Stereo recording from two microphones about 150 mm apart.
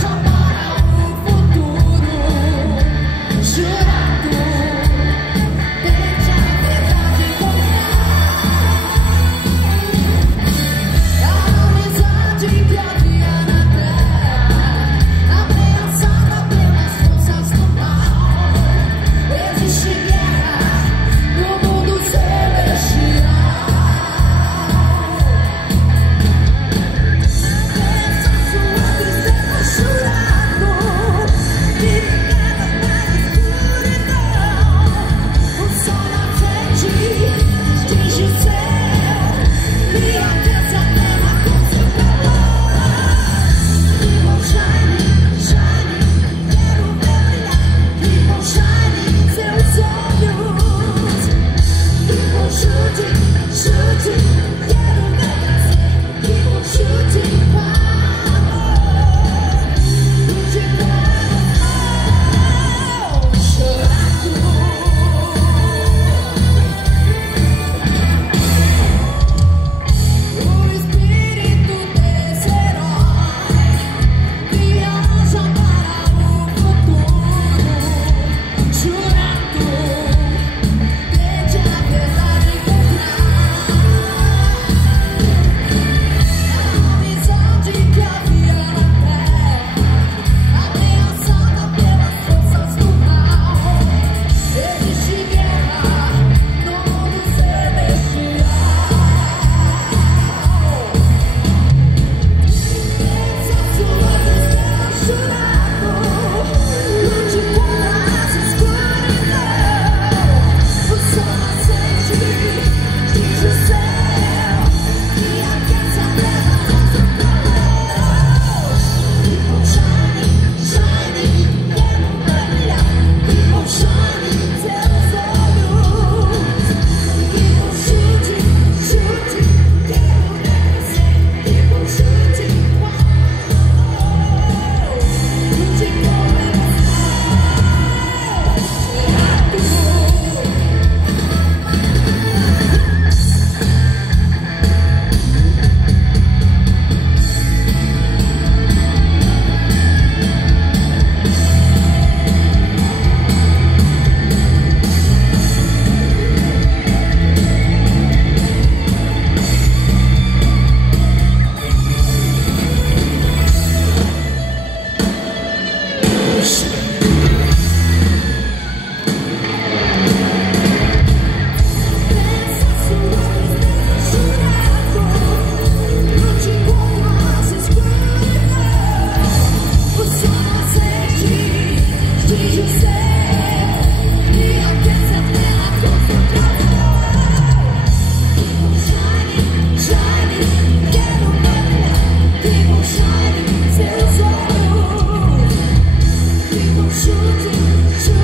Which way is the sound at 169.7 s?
40° right (ahead or behind).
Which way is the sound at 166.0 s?
40° right (ahead or behind).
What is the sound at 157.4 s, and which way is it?
Music, 40° right (ahead or behind).